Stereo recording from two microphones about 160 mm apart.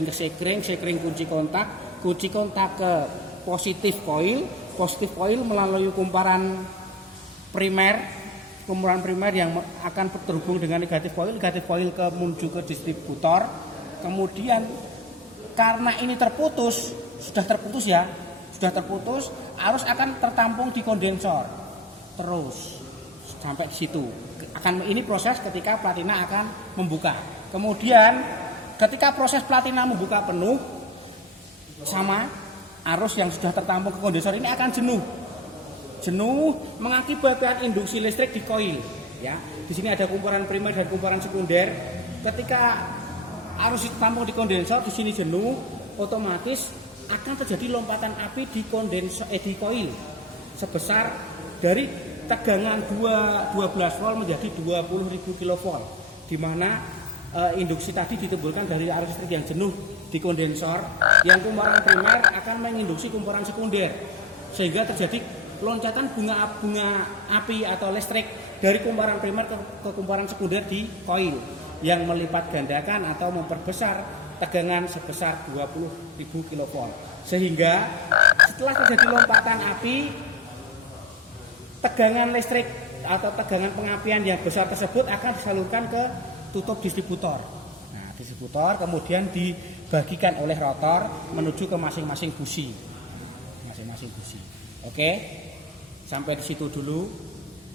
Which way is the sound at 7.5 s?
45° right (ahead or behind).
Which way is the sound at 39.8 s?
40° right (ahead or behind).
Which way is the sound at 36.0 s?
40° right (ahead or behind).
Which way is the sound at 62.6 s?
40° right (ahead or behind).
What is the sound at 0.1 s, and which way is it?
Speech, 40° right (ahead or behind).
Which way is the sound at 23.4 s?
40° right (ahead or behind).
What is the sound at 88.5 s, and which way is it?
A woman's voice, 50° right (ahead or behind).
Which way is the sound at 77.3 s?
40° right (ahead or behind).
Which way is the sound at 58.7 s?
40° right (ahead or behind).